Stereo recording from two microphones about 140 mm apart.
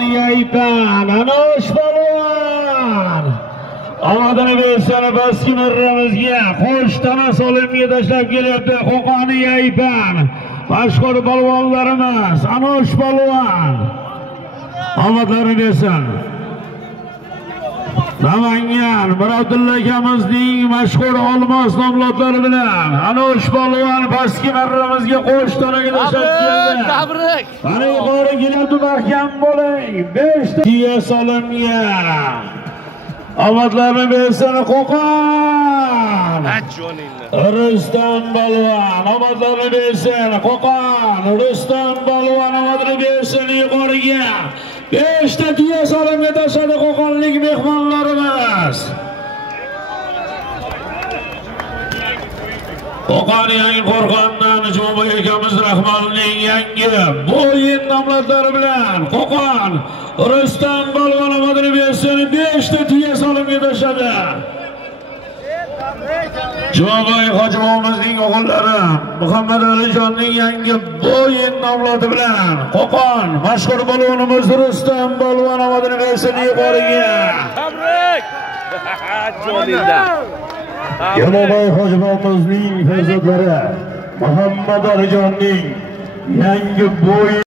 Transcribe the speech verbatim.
Anosh Palvon omadini bersin biz kunimizga qo'sh tamas olimga tashlab kelyapti. Qo'qoni Aypan mashhur palvonlarimiz Anosh Palvon omadlarini bersin. Namangan Murodilla akamizning mashhur olmos nomlodlari bilan Anosh Palvon pastki marramizga qo'sh tonaga tashlab keldi. Tabrik. Mana yuqori keladi, mahkam bo'ling. besh ta solingan. Omadlarni bersin Qo'qon. Rustam Palvon omadlarni bersin Qo'qon. Rustam Palvon omadini bersin yuqoriga. besh ta tuya solinga tashladi Qo'qonlik mehmonlarimiz. Qo'qon yangi qo'rg'ondan Jumboy akamiz rahmonning yangi bo'yin nomlodlari bilan Qo'qon Rustam Palvon omadini bersin besh ta tuya solinga tashladi. Jumboy hojimomizning o'g'illari Muhammad Alijonning yangi bo'yin nomlodi bilan Qo'qon mashhur palvonimiz Rustam Palvon omadini bersin yuqoriga. Tabrik. Jo'linda. Jumboy hojimomizning farzandlari Muhammad Alijonning yangi bo'yin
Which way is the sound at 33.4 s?
15° left (ahead or behind).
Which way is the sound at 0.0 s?
25° left (ahead or behind).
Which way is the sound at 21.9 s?
45° left (ahead or behind).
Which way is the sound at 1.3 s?
50° left (ahead or behind).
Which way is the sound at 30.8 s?
55° left (ahead or behind).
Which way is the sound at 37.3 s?
55° left (ahead or behind).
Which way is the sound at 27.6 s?
55° left (ahead or behind).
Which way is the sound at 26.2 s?
35° left (ahead or behind).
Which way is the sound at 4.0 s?
45° left (ahead or behind).